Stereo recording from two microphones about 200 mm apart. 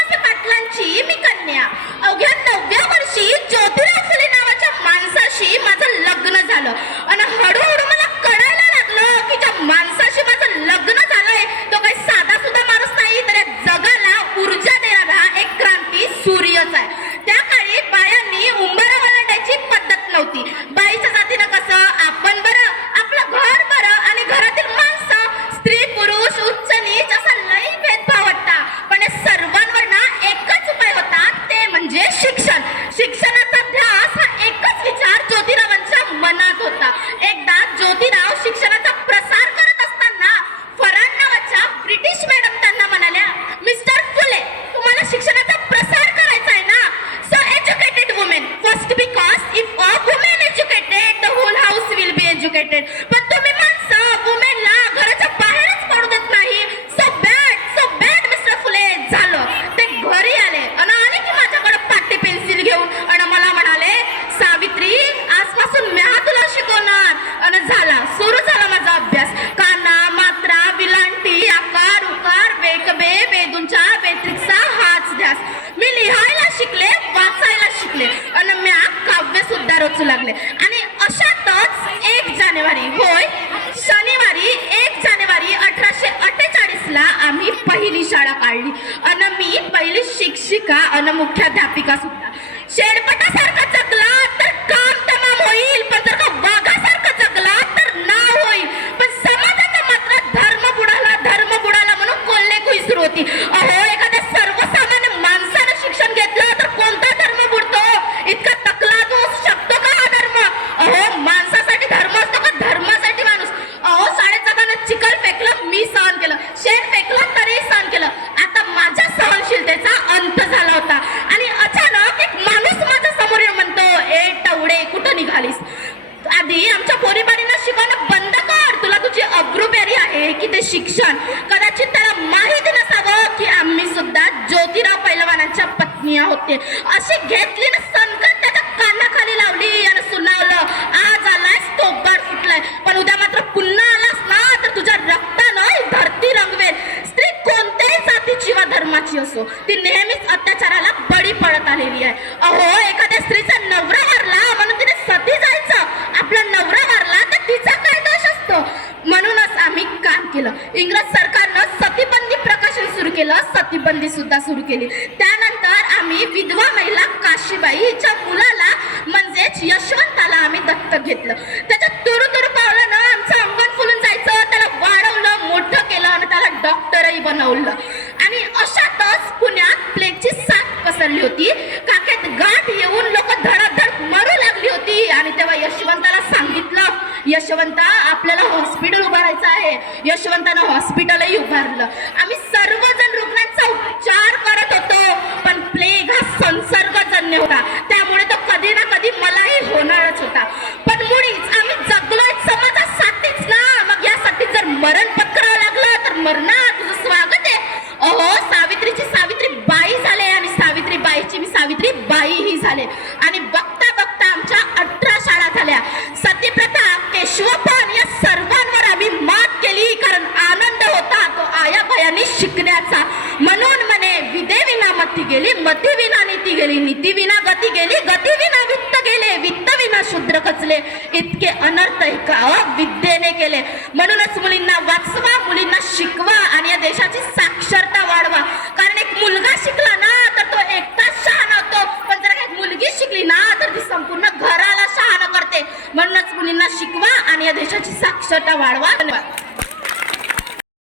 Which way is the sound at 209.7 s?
65° right (ahead or behind).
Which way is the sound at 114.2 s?
65° right (ahead or behind).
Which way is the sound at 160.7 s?
65° right (ahead or behind).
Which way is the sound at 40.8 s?
60° right (ahead or behind).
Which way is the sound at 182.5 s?
65° right (ahead or behind).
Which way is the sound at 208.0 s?
65° right (ahead or behind).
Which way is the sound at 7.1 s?
65° right (ahead or behind).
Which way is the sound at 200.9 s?
65° right (ahead or behind).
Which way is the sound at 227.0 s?
65° right (ahead or behind).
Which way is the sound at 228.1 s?
65° right (ahead or behind).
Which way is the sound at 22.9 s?
65° right (ahead or behind).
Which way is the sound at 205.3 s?
65° right (ahead or behind).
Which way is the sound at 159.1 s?
65° right (ahead or behind).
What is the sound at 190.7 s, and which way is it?
A woman's voice, 65° right (ahead or behind).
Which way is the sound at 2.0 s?
65° right (ahead or behind).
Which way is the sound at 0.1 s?
65° right (ahead or behind).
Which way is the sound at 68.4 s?
65° right (ahead or behind).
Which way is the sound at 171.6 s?
60° right (ahead or behind).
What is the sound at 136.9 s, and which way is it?
Music, 60° right (ahead or behind).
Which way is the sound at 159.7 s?
65° right (ahead or behind).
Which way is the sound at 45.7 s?
65° right (ahead or behind).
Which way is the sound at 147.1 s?
65° right (ahead or behind).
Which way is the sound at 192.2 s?
65° right (ahead or behind).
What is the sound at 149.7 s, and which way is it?
Music, 65° right (ahead or behind).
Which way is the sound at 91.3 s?
65° right (ahead or behind).